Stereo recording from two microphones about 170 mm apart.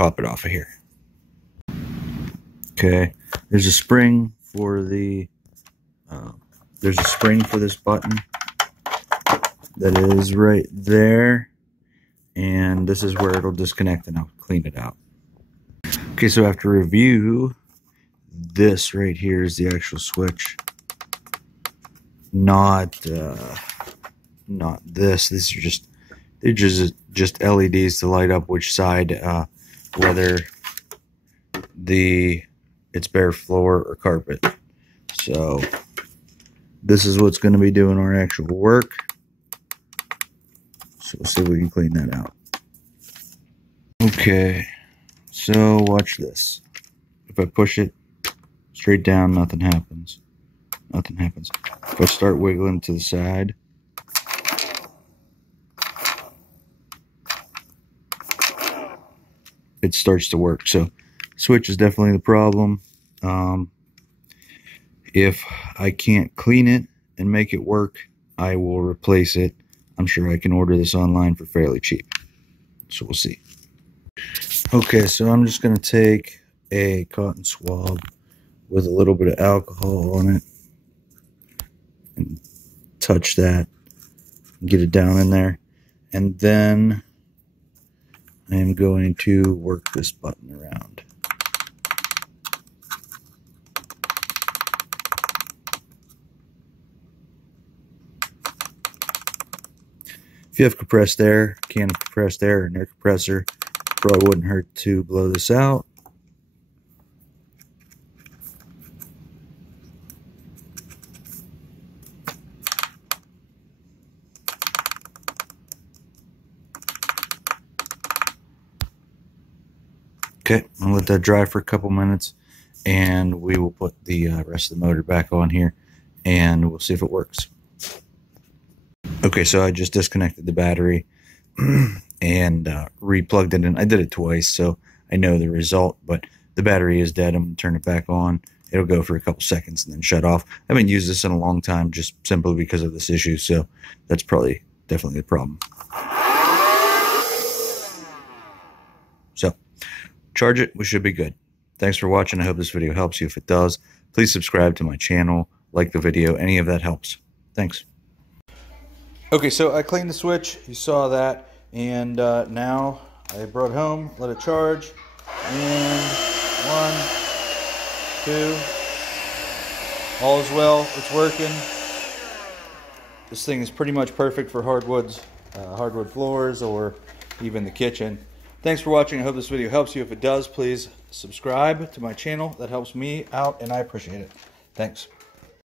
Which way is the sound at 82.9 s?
Centre (ahead or behind).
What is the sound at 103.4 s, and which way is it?
Computer keyboard, 20° right (ahead or behind).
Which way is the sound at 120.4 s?
Centre (ahead or behind).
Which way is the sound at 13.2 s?
Centre (ahead or behind).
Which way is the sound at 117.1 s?
20° right (ahead or behind).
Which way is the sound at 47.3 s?
5° right (ahead or behind).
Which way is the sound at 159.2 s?
Centre (ahead or behind).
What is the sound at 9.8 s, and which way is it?
Speech, 20° right (ahead or behind).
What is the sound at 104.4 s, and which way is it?
Speech, 5° right (ahead or behind).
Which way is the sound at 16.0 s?
Centre (ahead or behind).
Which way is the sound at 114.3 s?
25° right (ahead or behind).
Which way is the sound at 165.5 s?
5° right (ahead or behind).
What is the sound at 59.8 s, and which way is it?
Speech, 5° right (ahead or behind).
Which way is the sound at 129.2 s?
Centre (ahead or behind).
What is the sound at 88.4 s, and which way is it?
Speech, centre (ahead or behind).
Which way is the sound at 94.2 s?
20° right (ahead or behind).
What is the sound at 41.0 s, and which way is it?
Speech, 20° right (ahead or behind).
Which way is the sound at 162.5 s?
5° right (ahead or behind).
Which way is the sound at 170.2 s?
Centre (ahead or behind).